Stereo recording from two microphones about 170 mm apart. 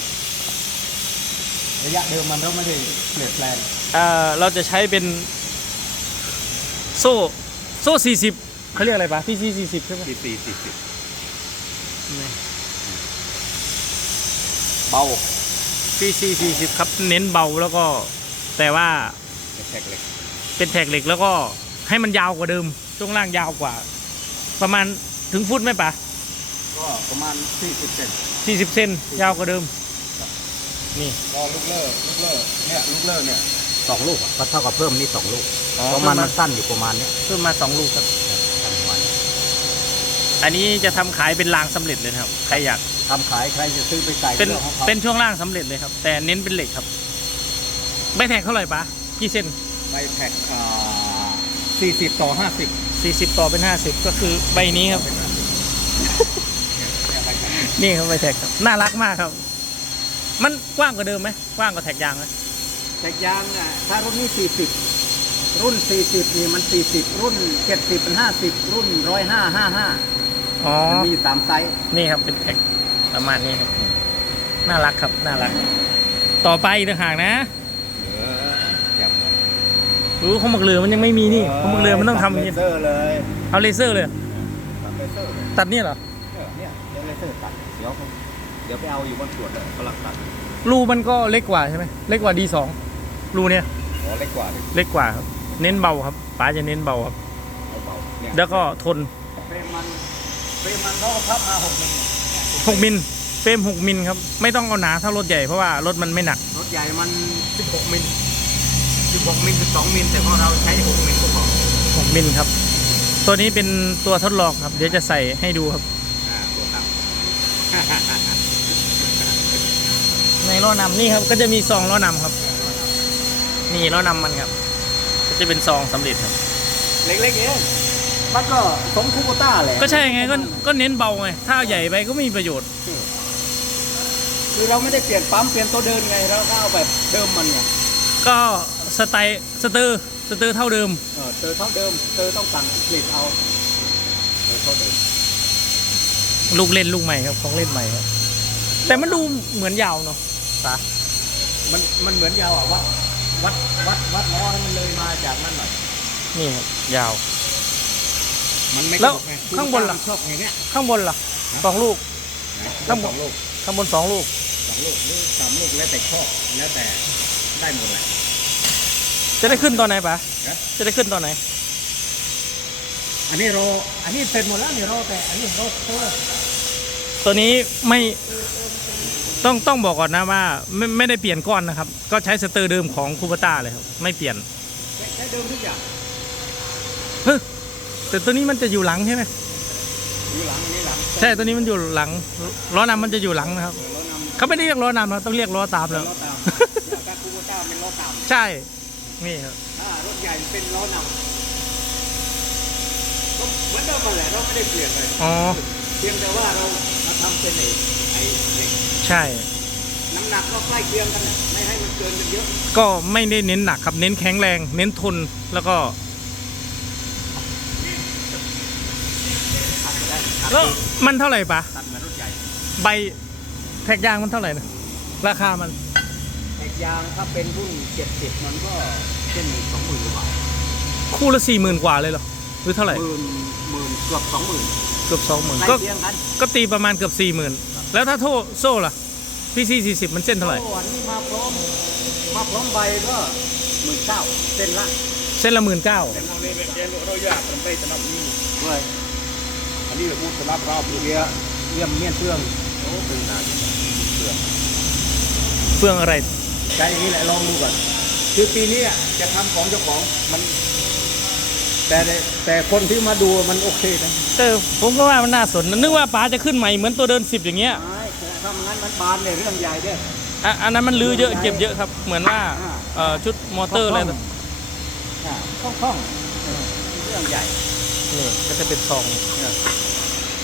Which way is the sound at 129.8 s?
Centre (ahead or behind).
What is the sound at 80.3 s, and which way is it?
Speech, 15° right (ahead or behind).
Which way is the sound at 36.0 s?
5° left (ahead or behind).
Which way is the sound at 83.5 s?
15° right (ahead or behind).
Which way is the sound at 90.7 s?
20° right (ahead or behind).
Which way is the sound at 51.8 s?
50° right (ahead or behind).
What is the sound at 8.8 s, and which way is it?
Speech, 20° right (ahead or behind).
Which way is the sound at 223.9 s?
15° right (ahead or behind).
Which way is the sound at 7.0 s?
5° right (ahead or behind).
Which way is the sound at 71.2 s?
15° left (ahead or behind).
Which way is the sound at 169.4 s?
15° right (ahead or behind).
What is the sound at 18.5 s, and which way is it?
Speech, 5° left (ahead or behind).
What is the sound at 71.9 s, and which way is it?
Speech, 10° right (ahead or behind).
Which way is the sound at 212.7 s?
5° right (ahead or behind).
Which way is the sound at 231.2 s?
10° left (ahead or behind).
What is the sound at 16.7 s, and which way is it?
Speech, 5° left (ahead or behind).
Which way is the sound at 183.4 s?
Centre (ahead or behind).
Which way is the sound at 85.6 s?
20° right (ahead or behind).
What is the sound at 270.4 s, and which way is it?
Speech, centre (ahead or behind).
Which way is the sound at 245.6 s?
25° left (ahead or behind).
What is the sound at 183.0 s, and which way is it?
Speech, 15° left (ahead or behind).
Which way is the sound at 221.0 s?
10° left (ahead or behind).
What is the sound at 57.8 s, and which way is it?
Speech, 5° right (ahead or behind).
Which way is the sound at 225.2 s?
15° left (ahead or behind).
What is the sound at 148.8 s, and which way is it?
Speech, 10° right (ahead or behind).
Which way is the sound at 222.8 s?
Centre (ahead or behind).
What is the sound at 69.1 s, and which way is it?
Speech, centre (ahead or behind).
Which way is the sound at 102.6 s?
10° right (ahead or behind).